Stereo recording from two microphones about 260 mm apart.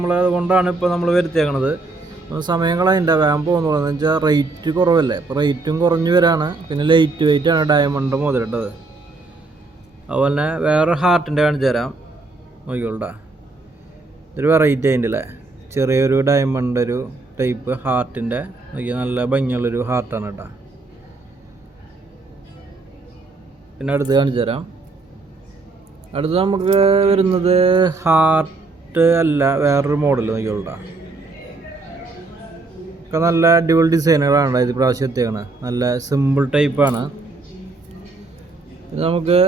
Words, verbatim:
നമ്മളതുകൊണ്ടാണ് ഇപ്പോൾ നമ്മൾ വരുത്തിയേക്കണത്. സമയം കളയണ്ട, വേഗം പോകുന്നുള്ളതെന്ന് വെച്ചാൽ റേറ്റ് കുറവല്ലേ, ഇപ്പോൾ റേറ്റും കുറഞ്ഞു വരാണ്. പിന്നെ ലൈറ്റ് വെയിറ്റാണ് ഡയമണ്ട് മുതലിട്ടത്. അതുപോലെ തന്നെ വേറെ ഹാർട്ടിൻ്റെ കാണിച്ചു തരാം, നോക്കിക്കോളൂട്ടാ. ഇതൊരു വെറൈറ്റി അതിൻ്റെ അല്ലേ, ചെറിയൊരു ഡയമണ്ട് ഒരു ടൈപ്പ് ഹാർട്ടിൻ്റെ നോക്കിയാൽ നല്ല ഭംഗിയുള്ളൊരു ഹാർട്ടാണ് കേട്ടോ. പിന്നെ അടുത്ത് കാണിച്ചു തരാം. അടുത്ത് നമുക്ക് വരുന്നത് ഹാർട്ട് അല്ല, വേറൊരു മോഡൽ നോക്കിക്കോളൂട്ടാ. ഒക്കെ നല്ല അടിപൊളി ഡിസൈനുകളാണ് ഇത് പ്രാവശ്യം എത്തിയേക്കണത്. നല്ല സിമ്പിൾ ടൈപ്പാണ് ഇത്. നമുക്ക്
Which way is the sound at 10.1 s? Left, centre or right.
Centre.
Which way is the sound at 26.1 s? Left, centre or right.
Right.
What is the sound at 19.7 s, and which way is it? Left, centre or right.
A man's voice, centre.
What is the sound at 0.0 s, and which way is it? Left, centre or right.
Speech, centre.